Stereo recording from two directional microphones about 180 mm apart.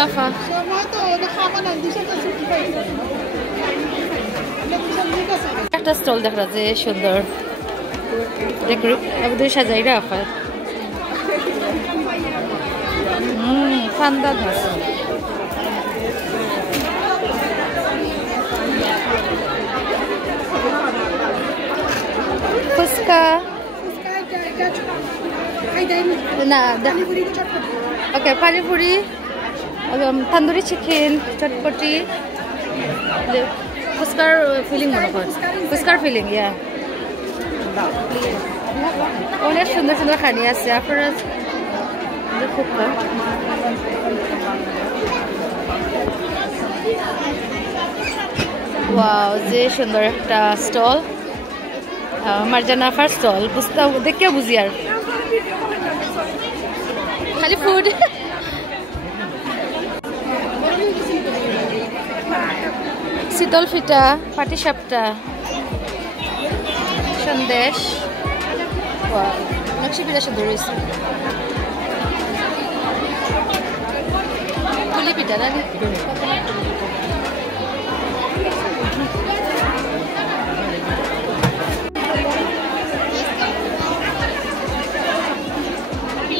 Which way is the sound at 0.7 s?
45° right (ahead or behind).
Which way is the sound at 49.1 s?
15° right (ahead or behind).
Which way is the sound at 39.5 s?
10° right (ahead or behind).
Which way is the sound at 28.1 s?
10° right (ahead or behind).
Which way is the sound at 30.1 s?
5° right (ahead or behind).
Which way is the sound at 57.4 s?
25° right (ahead or behind).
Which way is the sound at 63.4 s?
25° right (ahead or behind).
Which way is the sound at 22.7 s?
10° right (ahead or behind).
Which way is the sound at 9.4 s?
15° right (ahead or behind).